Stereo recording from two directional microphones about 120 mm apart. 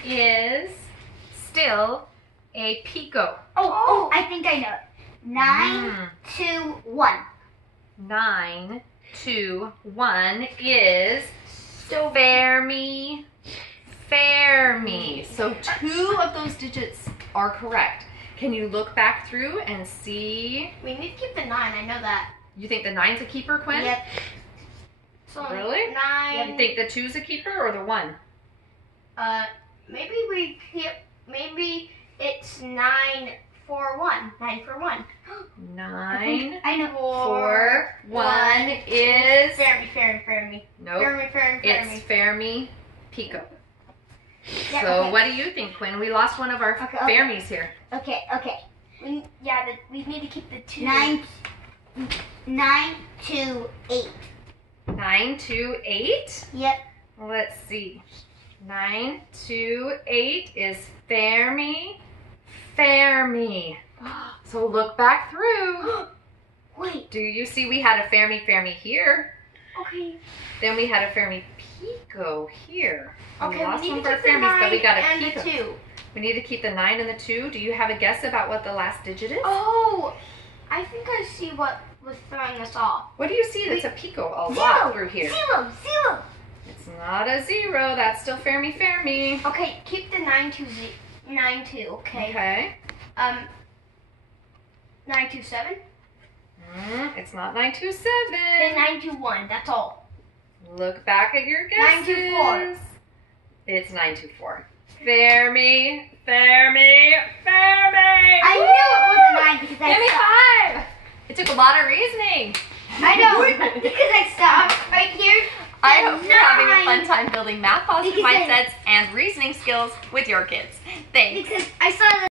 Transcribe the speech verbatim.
is still a Pico. Oh, oh, I think I know it. Nine, mm. two, one. Nine, two, one is Fermi. Fermi. So two of those digits are correct. Can you look back through and see? We need to keep the nine. I know that. You think the nine's a keeper, Quinn? Yep. So really? Nine. You think the two's a keeper or the one? Uh, maybe we keep. Maybe it's nine four one. Nine for one. Nine. I know. Four one is Fermi. Fermi. Fermi. Nope. Fermi. Fermi. Fermi. It's Fermi Pico. Yeah, so okay. What do you think, Quinn? We lost one of our okay, okay. Fermis here. Okay, okay. We, yeah, the, we need to keep the two. Nine, nine, two, eight. Nine, two, eight? Yep. Let's see. Nine, two, eight is Fermi, Fermi. So look back through. Wait. Do you see we had a Fermi, Fermi here? Okay. Then we had a Fermi Pico here. Okay, we lost we one for our Fermis, but we got a and Pico. The two. We need to keep the nine and the two. Do you have a guess about what the last digit is? Oh, I think I see what was throwing us off. What do you see that's we, a Pico a zero, lot through here? Zero, zero. It's not a zero. That's still Fermi, Fermi. Okay, keep the nine two z nine two. Okay. Okay. Um. Nine two seven. Mm, it's not nine two seven. Then nine two one. That's all. Look back at your guesses. Nine two four. It's nine two four. Fermi, Fermi, Fermi. I Woo! knew it was a nine because I Give me stopped. five. It took a lot of reasoning. I know because I stopped right here. I hope you're having a fun time building math positive mindsets and reasoning skills with your kids. Thanks. Because I saw the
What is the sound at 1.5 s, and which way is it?
A woman's voice, 10° left (ahead or behind).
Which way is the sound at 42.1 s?
10° left (ahead or behind).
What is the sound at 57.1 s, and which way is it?
A woman's voice, 10° left (ahead or behind).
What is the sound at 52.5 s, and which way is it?
Speech, 5° left (ahead or behind).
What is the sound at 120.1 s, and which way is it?
A woman's voice, centre (ahead or behind).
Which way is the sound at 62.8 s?
10° left (ahead or behind).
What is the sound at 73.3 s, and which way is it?
A woman's voice, 25° left (ahead or behind).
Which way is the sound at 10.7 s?
20° left (ahead or behind).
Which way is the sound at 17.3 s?
10° left (ahead or behind).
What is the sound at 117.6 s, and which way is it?
A woman's voice, 10° left (ahead or behind).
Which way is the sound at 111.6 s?
20° left (ahead or behind).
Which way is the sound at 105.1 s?
25° left (ahead or behind).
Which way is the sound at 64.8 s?
10° left (ahead or behind).